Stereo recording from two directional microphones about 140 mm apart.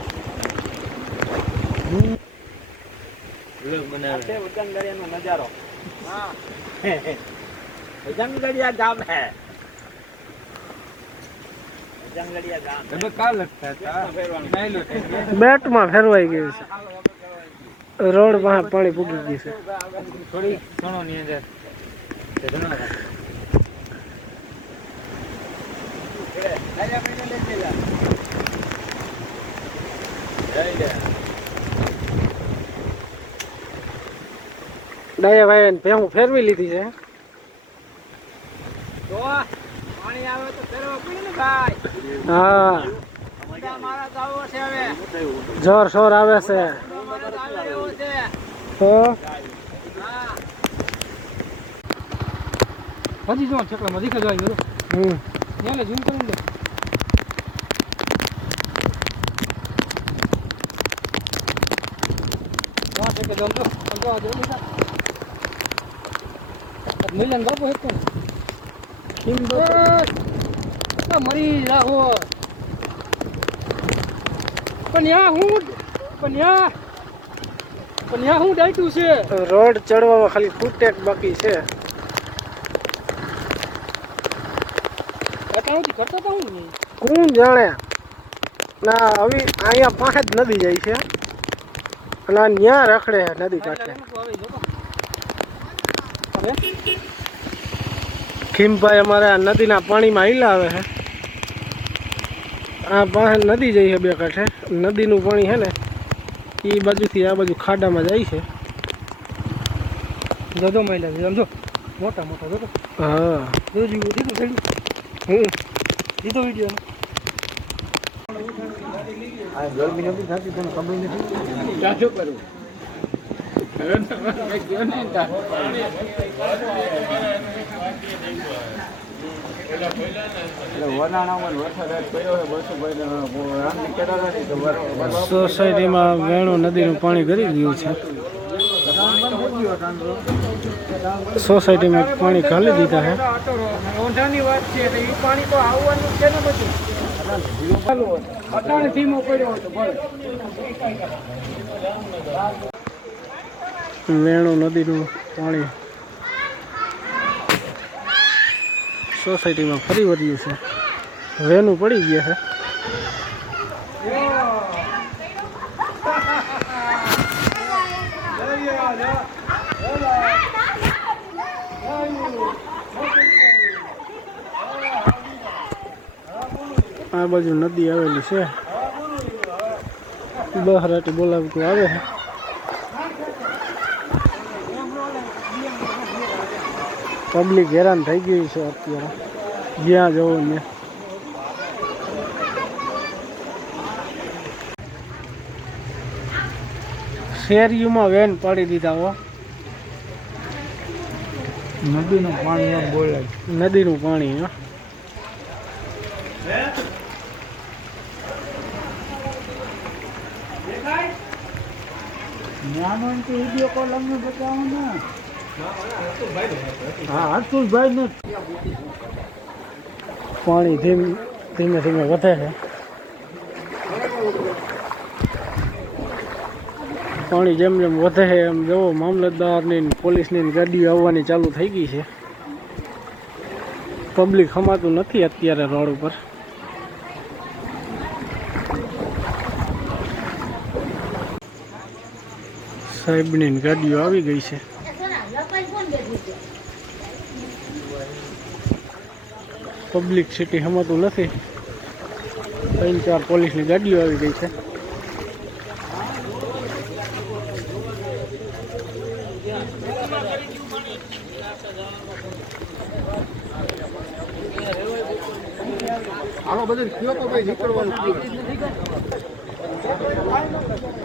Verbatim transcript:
વજન દરિયાનો નજારો. હા વજન દરિયા ગામ હે. બેટ માં ફેરવાઈ ગયું છે. રોડ માં પાણી પૂગી ગયું છે. થોડી ઘણો ની અંદર ડાયા ભાઈ ભેહું ફેરવી લીધી છે. તો પાણી આવે તો ફેરવા પડે ને ભાઈ. હા મારા ગાવો છે હવે જોર શોર આવે છે. તો હા હજી જો ચકલામાં દીખા જાય બધું. હમ યાલે ઝૂમ કરી દે. વાહ છે કે દમ તો અંગા જો લીધા મિલન બાપુ હેતો કિમ બાપુ મરી જાઓ. પન્યા હું પન્યા પન્યા હું ડાઈટું છે. રોડ ચડવામાં ખાલી ફૂટેક બાકી છે. એકાઉન્ટી કરતો તો હું નહીં કોણ જાણે. ના હવે અહીંયા પાસે જ નદી જાય છે અને ન્યા રખડે નદી કાંઠે. ખીમભાઈ અમારે આ નદીના પાણીમાં હિલાવે છે. આ પાસે નદી જાય છે બે કાંઠે. નદીનું પાણી છે ને એ બાજુથી આ બાજુ ખાડામાં જાય છે. જોજો મહિલા સમજો મોટા મોટા જોતો. હા જોજો દીધું થયું. હમ દીધો વિડીયો આ ગરમી નથી થતી તને ખબર નથી. ચાચો કરું સોસાયટીમાં વેણું નદીનું પાણી ગરી ગયું છે. સોસાયટીમાં પાણી ખાલી દીધા છે. વાત છે પાણી તો આવવાનું છે ને બધું. અટાણે ધીમો પડ્યો હતો. વેણું નદીનું પાણી સોસાયટીમાં ફરી વળ્યું છે. વેનું પડી ગયા છે. આ બાજુ નદી આવેલી છે. બહરાટી બોલાવતું આવે છે. પબ્લિક હેરાન થઈ ગઈ છે અત્યારે. જ્યાં જવો ને શેરીઓમાં વેન પાડી દીધા. હો નદીનું પાણી બોલાય. નદીનું પાણી હા વિડીયો કોલ અમને બતાવો ને. હા હર્ષુભાઈ ને પાણી ધીમે ધીમે ધીમે વધે છે. પાણી જેમ જેમ વધે છે એમ જવો મામલતદારની પોલીસની ગાડીઓ આવવાની ચાલુ થઈ ગઈ છે. પબ્લિક હમાતું નથી અત્યારે રોડ ઉપર. સાહેબની ગાડીઓ આવી ગઈ છે. પબ્લિક સિટી હમાતું નથી. ત્રણ ચાર પોલીસની ગાડીઓ આવી ગઈ છે. આમાં બધું કયો તો ભાઈ નીકળવાનું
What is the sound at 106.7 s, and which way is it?
Speech, centre (ahead or behind).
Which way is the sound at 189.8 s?
15° left (ahead or behind).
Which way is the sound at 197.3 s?
Centre (ahead or behind).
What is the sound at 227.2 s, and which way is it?
Speech, 5° left (ahead or behind).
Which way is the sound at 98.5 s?
5° right (ahead or behind).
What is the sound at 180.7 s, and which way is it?
Speech, 40° left (ahead or behind).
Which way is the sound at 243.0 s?
15° left (ahead or behind).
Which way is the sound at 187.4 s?
15° left (ahead or behind).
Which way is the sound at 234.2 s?
15° left (ahead or behind).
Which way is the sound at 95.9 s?
25° right (ahead or behind).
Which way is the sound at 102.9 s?
Centre (ahead or behind).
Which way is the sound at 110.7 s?
80° right.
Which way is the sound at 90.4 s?
15° left (ahead or behind).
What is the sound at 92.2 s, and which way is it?
Speech, 20° left (ahead or behind).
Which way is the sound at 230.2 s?
15° left (ahead or behind).